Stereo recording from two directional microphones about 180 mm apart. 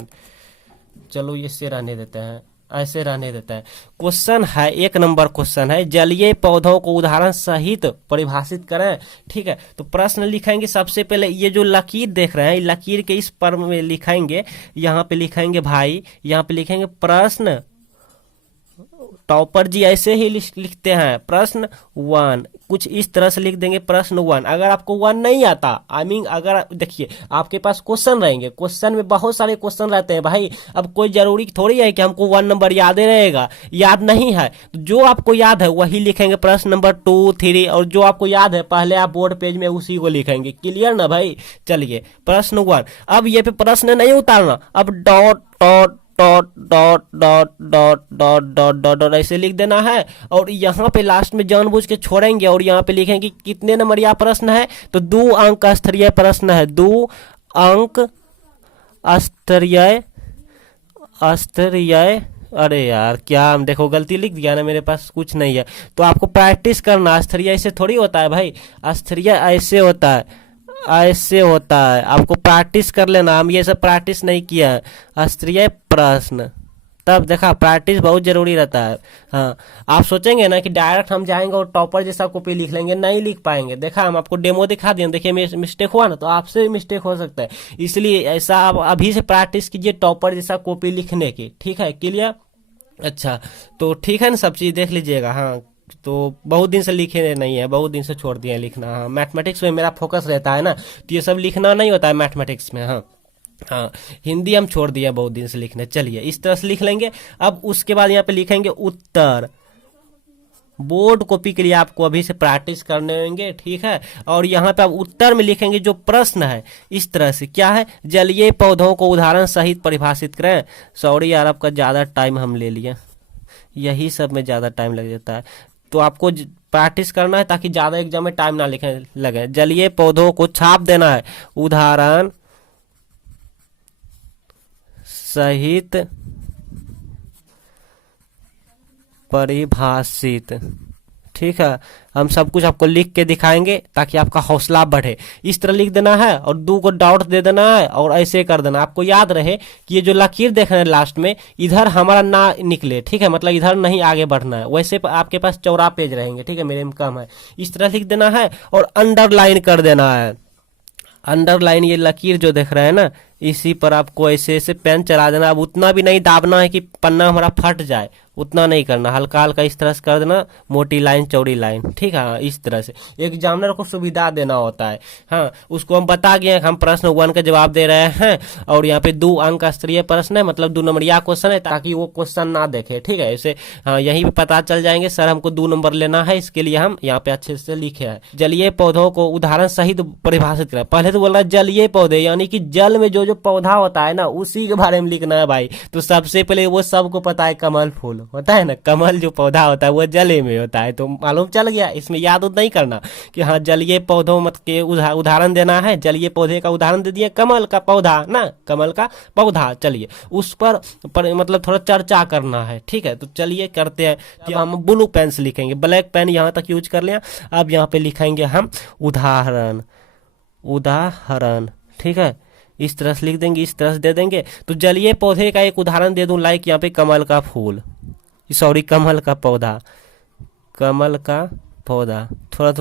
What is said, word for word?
चलो इससे रहने देते हैं, ऐसे रहने देते हैं। क्वेश्चन है, एक नंबर क्वेश्चन है, जलीय पौधों को उदाहरण सहित परिभाषित करें। ठीक है, तो प्रश्न लिखेंगे सबसे पहले, ये जो लकीर देख रहे हैं, लकीर के इस पर में लिखेंगे, यहाँ पे लिखेंगे भाई, यहाँ पे लिखेंगे प्रश्न, टॉपर जी ऐसे ही लिखते हैं प्रश्न वन, कुछ इस तरह से लिख देंगे प्रश्न वन। अगर आपको वन नहीं आता, आई मीन अगर देखिए आपके पास क्वेश्चन रहेंगे, क्वेश्चन में बहुत सारे क्वेश्चन रहते हैं भाई, अब कोई जरूरी थोड़ी है कि हमको वन नंबर याद ही रहेगा, याद नहीं है तो जो आपको याद है वही लिखेंगे प्रश्न नंबर टू थ्री, और जो आपको याद है पहले आप बोर्ड पेज में उसी को लिखेंगे। क्लियर ना भाई? चलिए प्रश्न वन, अब ये पे प्रश्न नहीं उतारना, अब dot dot dot dot dot dot dot dot dot dot ऐसे लिख देना है, और यहाँ पे लास्ट में जानबूझ के छोड़ेंगे और यहाँ पे लिखेंगे कितने नंबर यह प्रश्न है, तो दो अंक स्तरीय प्रश्न है, दो अंक स्तरीय स्तरीय अरे यार क्या हम देखो गलती लिख दिया ना, मेरे पास कुछ नहीं है, तो आपको प्रैक्टिस करना। स्तरीय ऐसे थोड़ी होता है भाई, स्तरीय ऐसे होता है, ऐसे होता है, आपको प्रैक्टिस कर लेना। हम ये सब प्रैक्टिस नहीं किया है। स्तरीय प्रश्न, तब देखा प्रैक्टिस बहुत जरूरी रहता है। हाँ, आप सोचेंगे ना कि डायरेक्ट हम जाएंगे और टॉपर जैसा कॉपी लिख लेंगे, नहीं लिख पाएंगे। देखा हम आपको डेमो दिखा दिए, देखिए मिस्टेक हुआ ना, तो आपसे भी मिस्टेक हो सकता है, इसलिए ऐसा आप अभी से प्रैक्टिस कीजिए टॉपर जैसा कॉपी लिखने की। ठीक है, क्लियर? अच्छा, तो ठीक है ना, सब चीज देख लीजिएगा। हाँ, तो बहुत दिन से लिखे नहीं है, बहुत दिन से छोड़ दिए लिखना। हाँ, मैथमेटिक्स में मेरा फोकस रहता है ना, तो ये सब लिखना नहीं होता है मैथमेटिक्स में। हाँ हाँ, हिंदी हम छोड़ दिया बहुत दिन से लिखने। चलिए इस तरह से लिख लेंगे। अब उसके बाद यहाँ पे लिखेंगे उत्तर। बोर्ड कॉपी के लिए आपको अभी से प्रैक्टिस करने होंगे। ठीक है, और यहाँ पे आप उत्तर में लिखेंगे जो प्रश्न है इस तरह से, क्या है, जलीय पौधों को उदाहरण सहित परिभाषित करें। सॉरी यार, आपका ज्यादा टाइम हम ले लिया, यही सब में ज्यादा टाइम लग जाता है, तो आपको प्रैक्टिस करना है ताकि ज्यादा एग्जाम में टाइम ना लिखे लगे। जलीय पौधों को छाप देना है, उदाहरण सहित परिभाषित। ठीक है, हम सब कुछ आपको लिख के दिखाएंगे ताकि आपका हौसला बढ़े। इस तरह लिख देना है और दो को डॉट दे देना है और ऐसे कर देना। आपको याद रहे कि ये जो लकीर देख रहे हैं लास्ट में, इधर हमारा ना निकले। ठीक है, मतलब इधर नहीं आगे बढ़ना है, वैसे आपके पास चौरा पेज रहेंगे। ठीक है, मेरे में कम है, इस तरह लिख देना है और अंडरलाइन कर देना है। अंडरलाइन ये लकीर जो देख रहे हैं ना, इसी पर आपको ऐसे ऐसे पेन चला देना। अब उतना भी नहीं दाबना है कि पन्ना हमारा फट जाए, उतना नहीं करना, हल्का हल्का इस तरह से कर देना, मोटी लाइन चौड़ी लाइन। ठीक है, इस तरह से एग्जामिनर को सुविधा देना होता है। हाँ, उसको हम बता गए हम प्रश्न वन का जवाब दे रहे हैं, और यहाँ पे दो अंक स्तरीय प्रश्न है, मतलब दो नंबर या क्वेश्चन है, ताकि वो क्वेश्चन ना देखे। ठीक है, ऐसे हाँ, यहीं पे पता चल जाएंगे सर हमको दो नंबर लेना है, इसके लिए हम यहाँ पे अच्छे से लिखे हैं। जलीय पौधों को उदाहरण सहित परिभाषित करें। पहले तो बोल रहा है जलीय पौधे, यानी कि जल में जो जो पौधा होता है ना, उसी के बारे में लिखना है भाई। तो सबसे पहले वो सबको पता है कमल फूल होता है ना, कमल जो पौधा होता है वो जले में होता है, तो मालूम चल गया। इसमें याद नहीं करना कि हाँ जलीय पौधों मत के उदाहरण देना है। जलीय पौधे का उदाहरण दे दिया कमल का पौधा ना, कमल का पौधा। चलिए उस पर, पर मतलब थोड़ा चर्चा करना है। ठीक है, तो चलिए करते हैं। तो हम ब्लू पेन से लिखेंगे, ब्लैक पेन यहाँ तक यूज कर लिया। अब यहाँ पे लिखेंगे हम उदाहरण, उदाहरण। ठीक है, इस तरह से लिख देंगे, इस तरह से दे देंगे। तो जलीय पौधे का एक उदाहरण दे दूं, लाइक यहाँ पे कमल का फूल, सॉरी कमल का पौधा, कमल का पौधा, थोड़ा थोड़ा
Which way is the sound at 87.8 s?
40° right (ahead or behind).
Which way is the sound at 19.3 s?
65° right (ahead or behind).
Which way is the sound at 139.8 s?
55° right (ahead or behind).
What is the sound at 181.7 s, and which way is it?
Speech, 20° right (ahead or behind).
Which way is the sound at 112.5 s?
30° right (ahead or behind).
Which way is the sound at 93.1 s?
40° right (ahead or behind).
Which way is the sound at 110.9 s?
70° right (ahead or behind).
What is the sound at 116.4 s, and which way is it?
Speech, 45° right (ahead or behind).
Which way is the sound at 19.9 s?
35° right (ahead or behind).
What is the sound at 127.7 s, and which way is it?
Speech, 25° right (ahead or behind).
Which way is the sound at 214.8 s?
45° right (ahead or behind).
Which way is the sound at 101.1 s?
40° right (ahead or behind).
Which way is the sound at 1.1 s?
25° right (ahead or behind).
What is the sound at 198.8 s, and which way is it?
Speech, 40° right (ahead or behind).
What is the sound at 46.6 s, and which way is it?
Speech, 70° right (ahead or behind).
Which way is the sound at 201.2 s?
25° right (ahead or behind).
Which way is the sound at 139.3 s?
60° right (ahead or behind).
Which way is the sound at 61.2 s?
50° right (ahead or behind).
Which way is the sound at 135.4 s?
60° right (ahead or behind).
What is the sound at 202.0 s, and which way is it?
Speech, 35° right (ahead or behind).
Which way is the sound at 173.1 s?
20° right (ahead or behind).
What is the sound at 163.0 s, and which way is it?
Speech, 60° right (ahead or behind).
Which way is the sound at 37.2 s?
50° right (ahead or behind).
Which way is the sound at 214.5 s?
30° right (ahead or behind).